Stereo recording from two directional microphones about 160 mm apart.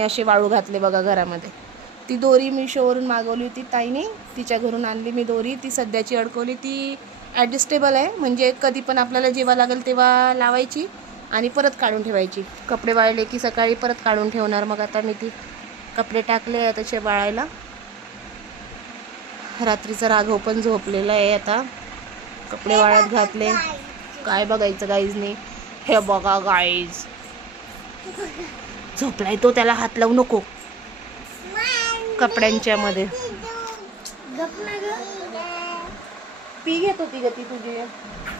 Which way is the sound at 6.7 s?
80° right.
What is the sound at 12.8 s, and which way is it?
Speech, 30° right (ahead or behind).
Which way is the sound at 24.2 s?
25° right (ahead or behind).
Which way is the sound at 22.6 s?
45° right (ahead or behind).